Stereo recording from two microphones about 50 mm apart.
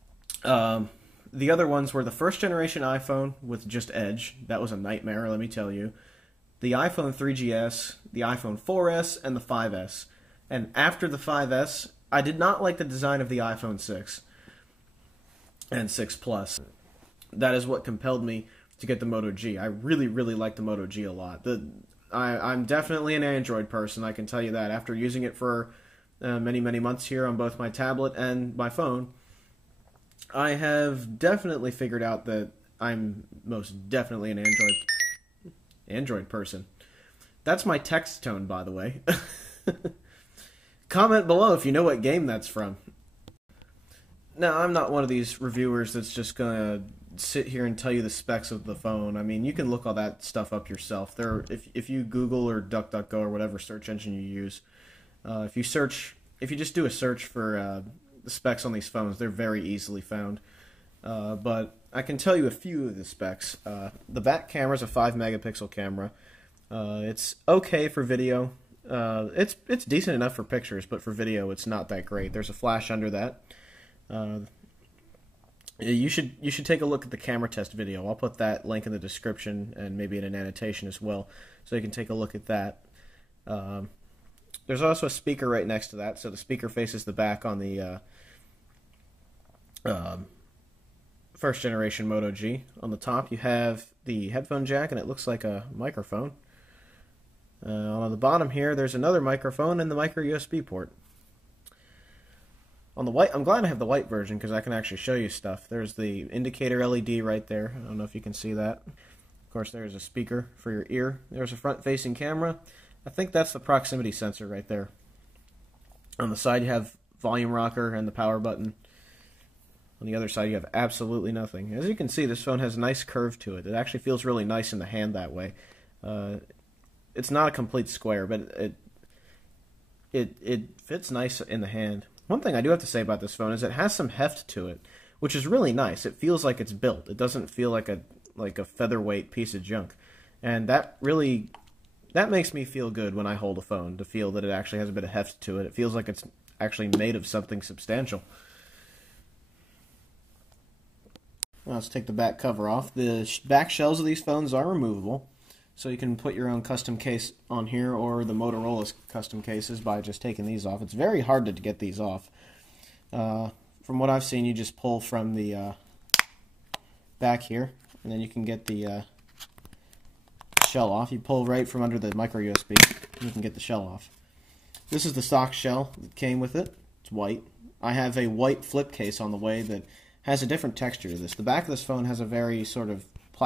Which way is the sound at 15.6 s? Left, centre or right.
Centre.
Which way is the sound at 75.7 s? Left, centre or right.
Centre.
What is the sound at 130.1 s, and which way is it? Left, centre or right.
Speech, right.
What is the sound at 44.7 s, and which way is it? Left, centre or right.
Speech, right.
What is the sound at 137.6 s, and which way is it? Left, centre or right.
Speech, right.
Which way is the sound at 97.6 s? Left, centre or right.
Right.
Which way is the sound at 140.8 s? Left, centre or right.
Centre.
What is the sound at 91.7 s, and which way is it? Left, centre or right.
Speech, right.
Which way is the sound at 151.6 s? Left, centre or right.
Centre.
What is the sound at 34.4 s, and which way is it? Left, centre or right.
Speech, centre.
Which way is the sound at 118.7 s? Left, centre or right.
Right.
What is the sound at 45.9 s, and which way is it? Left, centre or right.
Speech, centre.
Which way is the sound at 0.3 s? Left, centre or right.
Centre.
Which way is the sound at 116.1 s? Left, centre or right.
Right.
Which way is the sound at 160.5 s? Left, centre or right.
Centre.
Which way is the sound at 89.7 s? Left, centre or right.
Right.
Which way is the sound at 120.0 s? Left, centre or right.
Right.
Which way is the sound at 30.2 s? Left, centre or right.
Right.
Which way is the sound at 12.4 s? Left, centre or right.
Right.